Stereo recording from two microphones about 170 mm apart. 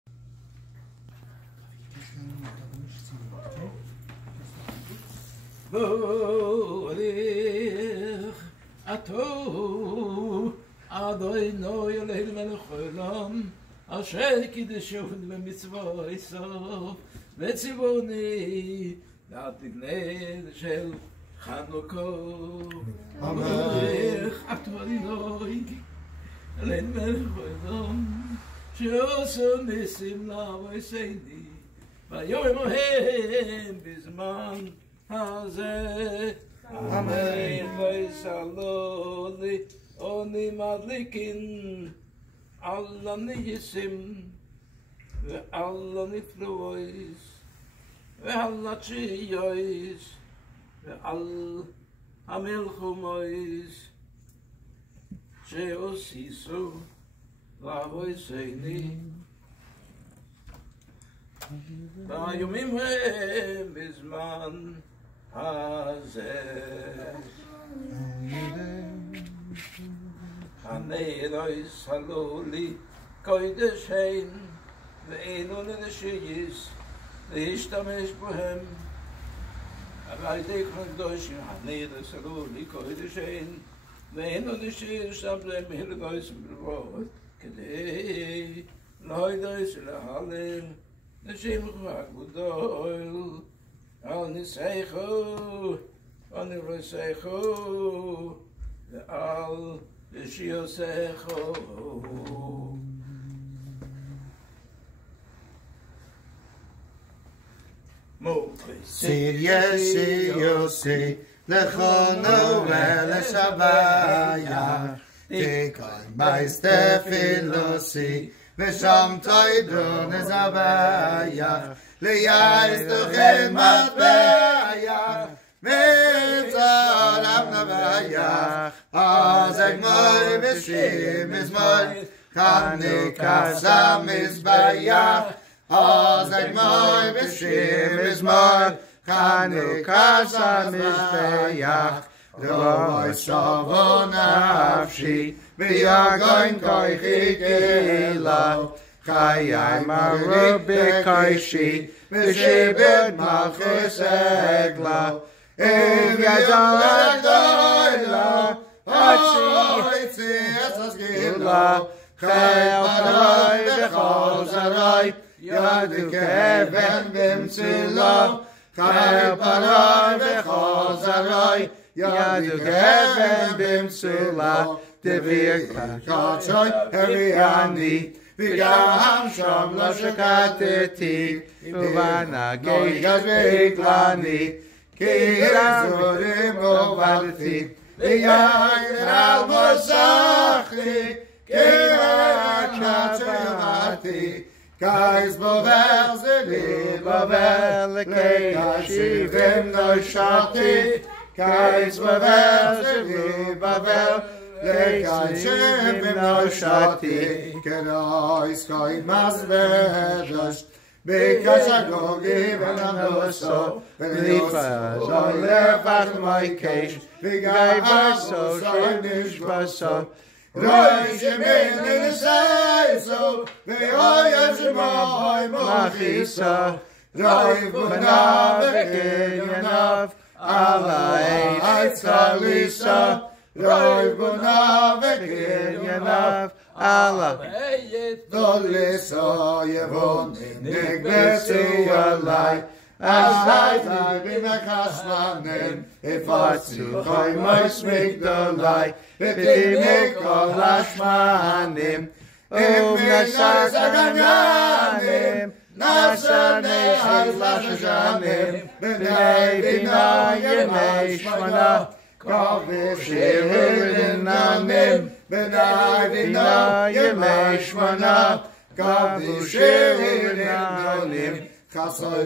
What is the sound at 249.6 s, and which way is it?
Mantra, centre (ahead or behind).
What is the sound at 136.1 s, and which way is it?
A capella, 70° left (ahead or behind).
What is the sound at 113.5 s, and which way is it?
Mantra, 65° left (ahead or behind).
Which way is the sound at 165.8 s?
Centre (ahead or behind).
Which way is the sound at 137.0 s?
70° left (ahead or behind).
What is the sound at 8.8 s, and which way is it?
A man's voice, 5° left (ahead or behind).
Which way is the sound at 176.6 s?
60° left (ahead or behind).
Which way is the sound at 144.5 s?
10° left (ahead or behind).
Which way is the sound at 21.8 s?
5° left (ahead or behind).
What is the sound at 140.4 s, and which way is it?
Chant, 5° left (ahead or behind).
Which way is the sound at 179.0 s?
60° left (ahead or behind).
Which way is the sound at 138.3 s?
70° left (ahead or behind).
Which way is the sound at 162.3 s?
5° left (ahead or behind).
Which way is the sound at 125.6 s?
65° left (ahead or behind).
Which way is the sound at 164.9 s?
5° left (ahead or behind).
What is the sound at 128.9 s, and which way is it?
Mantra, 70° left (ahead or behind).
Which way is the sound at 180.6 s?
Centre (ahead or behind).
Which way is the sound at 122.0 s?
70° left (ahead or behind).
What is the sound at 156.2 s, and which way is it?
Chant, 5° left (ahead or behind).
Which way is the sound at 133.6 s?
70° left (ahead or behind).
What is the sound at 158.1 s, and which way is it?
Mantra, 15° left (ahead or behind).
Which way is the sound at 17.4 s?
Centre (ahead or behind).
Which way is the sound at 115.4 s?
70° left (ahead or behind).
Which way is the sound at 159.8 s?
65° left (ahead or behind).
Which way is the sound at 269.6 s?
60° left (ahead or behind).